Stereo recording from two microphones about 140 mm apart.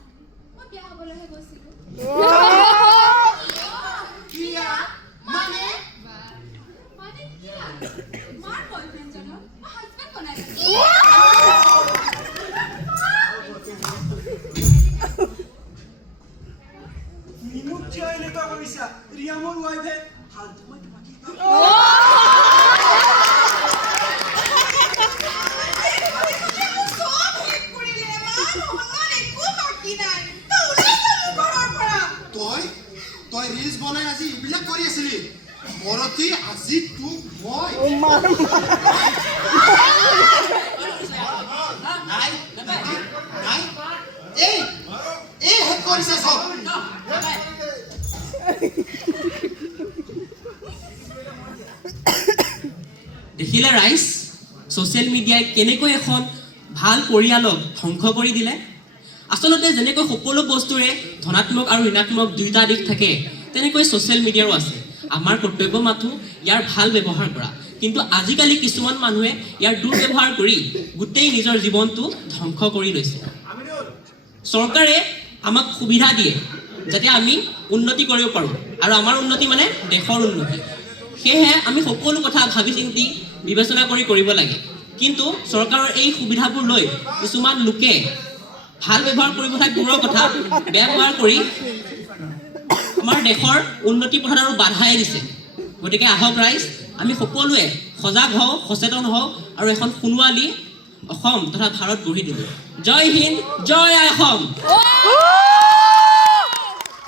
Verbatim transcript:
মই বিয়া হ'বলৈহে গৈছিলোঁ। বিয়া মানে মানে কি? মাৰ বয়ফ্ৰেণ্ডজনক মই হাজবেণ্ড বনাই দিছোঁ। নিমুখ কিয় এনেকুৱা কৰিছা? ৰিয়া মোৰ ৱাইফে হালটো মই তোমাক কি কওঁ? তই ৰিলছ বনাই আজি এইবিলাক কৰি আছিলি? মৰতি আজি তোক মই নাই নাই এই এই হেড কৰিছে চব। দেখিলে ৰাইজ, ছ'চিয়েল মিডিয়াই কেনেকৈ এখন ভাল পৰিয়ালক ধ্বংস কৰি দিলে। আচলতে যেনেকৈ সকলো বস্তুৰে ধনাত্মক আৰু ঋণাত্মক দুয়োটা দিশ থাকে, তেনেকৈ ছ'চিয়েল মিডিয়াৰো আছে। আমাৰ কৰ্তব্য মাথো ইয়াৰ ভাল ব্যৱহাৰ কৰা, কিন্তু আজিকালি কিছুমান মানুহে ইয়াৰ দুৰ্ব্যৱহাৰ কৰি গোটেই নিজৰ জীৱনটো ধ্বংস কৰি লৈছে। চৰকাৰে আমাক সুবিধা দিয়ে যাতে আমি উন্নতি কৰিব পাৰোঁ, আৰু আমাৰ উন্নতি মানে দেশৰ উন্নতি। সেয়েহে আমি সকলো কথা ভাবি চিন্তি বিবেচনা কৰি কৰিব লাগে। কিন্তু চৰকাৰৰ এই সুবিধাবোৰ লৈ কিছুমান লোকে ভাল ব্যৱহাৰ কৰিব থাকে দূৰৰ কথা, বেয়া ব্যৱহাৰ কৰি আমাৰ দেশৰ উন্নতি পথত আৰু বাধাই দিছে। গতিকে আহক ৰাইজ, আমি সকলোৱে সজাগ হওঁ, সচেতন হওঁ আৰু এখন সোণোৱালী অসম তথা ভাৰত গঢ়ি তুলিম। জয় হিন্দ, জয় অসম।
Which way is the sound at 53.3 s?
30° left (ahead or behind).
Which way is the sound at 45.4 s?
30° left (ahead or behind).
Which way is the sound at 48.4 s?
70° right (ahead or behind).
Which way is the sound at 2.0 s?
70° right (ahead or behind).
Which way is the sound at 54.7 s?
30° left (ahead or behind).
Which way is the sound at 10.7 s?
70° right (ahead or behind).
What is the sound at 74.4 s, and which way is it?
A man's voice, 35° left (ahead or behind).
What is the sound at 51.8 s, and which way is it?
Cough, 65° right (ahead or behind).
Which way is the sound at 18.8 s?
20° left (ahead or behind).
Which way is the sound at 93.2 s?
35° left (ahead or behind).